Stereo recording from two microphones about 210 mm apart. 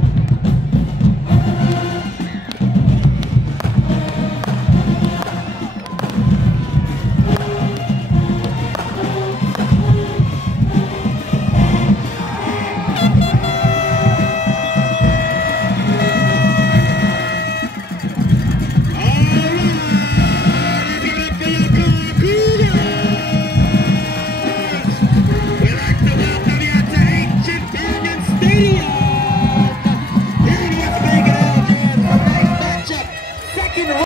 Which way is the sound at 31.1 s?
35° left (ahead or behind).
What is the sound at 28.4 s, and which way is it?
Music, 45° left (ahead or behind).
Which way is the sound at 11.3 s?
35° left (ahead or behind).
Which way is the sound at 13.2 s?
30° left (ahead or behind).